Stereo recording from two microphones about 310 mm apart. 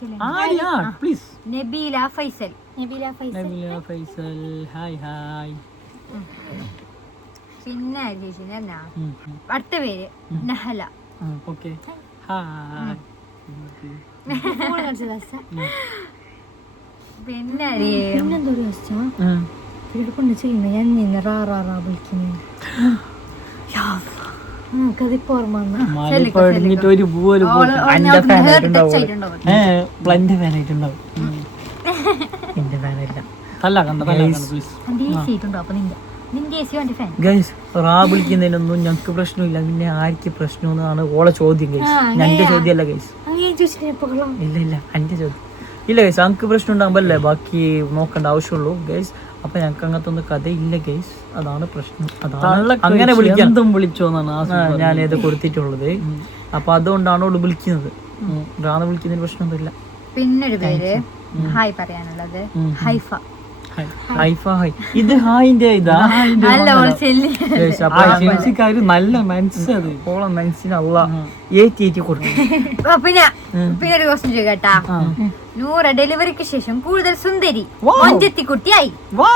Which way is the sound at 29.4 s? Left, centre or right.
Centre.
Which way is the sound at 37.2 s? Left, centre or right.
Centre.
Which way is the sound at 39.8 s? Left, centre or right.
Centre.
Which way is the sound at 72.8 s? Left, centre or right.
Centre.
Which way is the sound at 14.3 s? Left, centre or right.
Centre.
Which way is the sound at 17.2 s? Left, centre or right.
Centre.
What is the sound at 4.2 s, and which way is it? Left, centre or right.
Mantra, centre.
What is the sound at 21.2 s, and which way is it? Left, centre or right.
Speech, centre.